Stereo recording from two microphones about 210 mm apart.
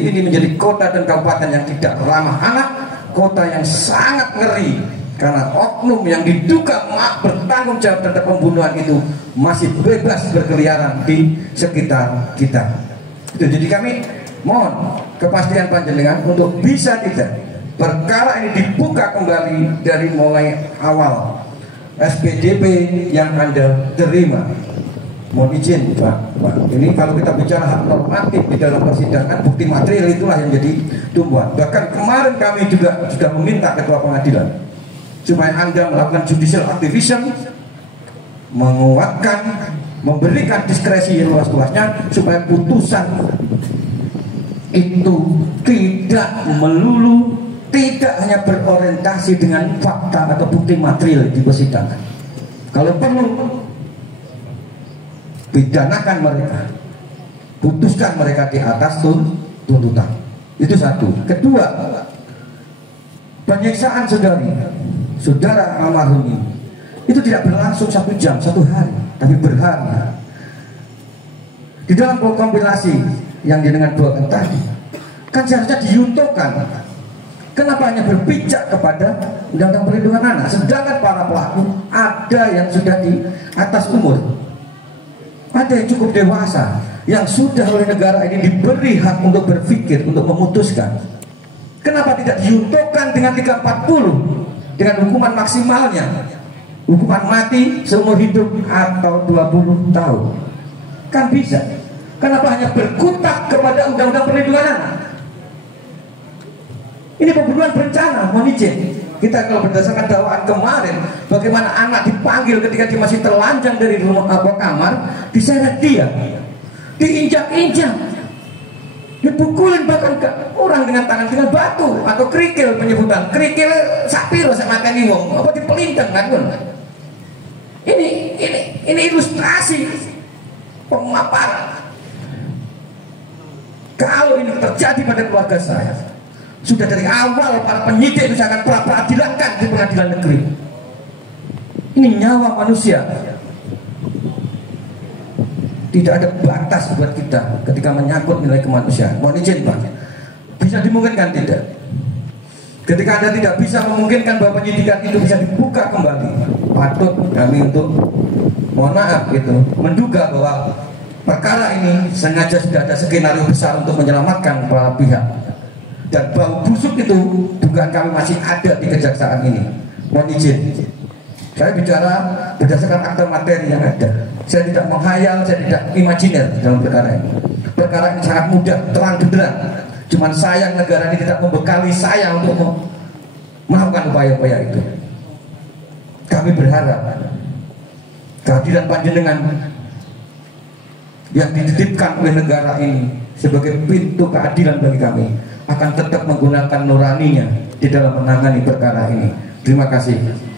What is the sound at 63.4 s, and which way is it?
A man's voice, 50° left (ahead or behind).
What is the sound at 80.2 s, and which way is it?
A man's voice, 55° left (ahead or behind).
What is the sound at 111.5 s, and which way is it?
A man's voice, 55° left (ahead or behind).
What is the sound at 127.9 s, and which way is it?
A man's voice, 55° left (ahead or behind).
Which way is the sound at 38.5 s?
55° left (ahead or behind).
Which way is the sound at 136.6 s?
55° left (ahead or behind).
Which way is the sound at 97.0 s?
55° left (ahead or behind).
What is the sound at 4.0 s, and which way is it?
A man's voice, 55° left (ahead or behind).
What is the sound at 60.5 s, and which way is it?
A man's voice, 55° left (ahead or behind).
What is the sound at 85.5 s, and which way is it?
A man's voice, 55° left (ahead or behind).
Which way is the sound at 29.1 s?
55° left (ahead or behind).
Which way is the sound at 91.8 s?
55° left (ahead or behind).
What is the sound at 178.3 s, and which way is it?
A man's voice, 55° left (ahead or behind).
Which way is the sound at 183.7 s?
55° left (ahead or behind).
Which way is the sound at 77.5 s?
55° left (ahead or behind).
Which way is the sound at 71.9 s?
55° left (ahead or behind).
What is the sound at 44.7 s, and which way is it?
A man's voice, 55° left (ahead or behind).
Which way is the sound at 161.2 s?
55° left (ahead or behind).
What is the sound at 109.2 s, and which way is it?
Speech, 55° left (ahead or behind).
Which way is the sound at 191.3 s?
55° left (ahead or behind).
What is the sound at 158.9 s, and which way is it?
A man's voice, 55° left (ahead or behind).